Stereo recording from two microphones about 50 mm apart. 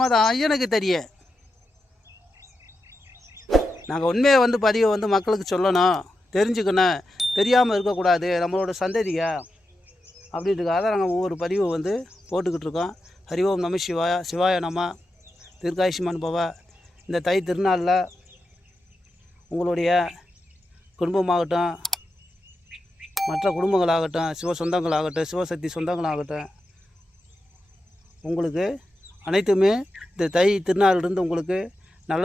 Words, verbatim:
அதான் எனக்கு தெரியும். நாங்கள் உண்மையை வந்து பதிவை வந்து மக்களுக்கு சொல்லணும், தெரிஞ்சுக்கணும், தெரியாமல் இருக்கக்கூடாது நம்மளோட சந்ததியை அப்படின்றதுக்காக தான் நாங்கள் ஒவ்வொரு பதிவை வந்து போட்டுக்கிட்டு இருக்கோம். ஹரி ஓம் நம சிவாயா, சிவாய நம, தீர்க்காயுஷ்மான் பவ. இந்த தை திருநாளில் உங்களுடைய குடும்பமாகட்டும், மற்ற குடும்பங்களாகட்டும், சிவ சொந்தங்களாகட்டும், சிவசக்தி சொந்தங்களாகட்டும், உங்களுக்கு அனைத்துமே இந்த தை திருநாளிலிருந்து உங்களுக்கு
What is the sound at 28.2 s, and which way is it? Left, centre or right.
Speech, centre.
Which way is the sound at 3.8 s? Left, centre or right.
Centre.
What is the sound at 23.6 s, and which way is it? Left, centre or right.
Speech, centre.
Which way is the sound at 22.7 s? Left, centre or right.
Centre.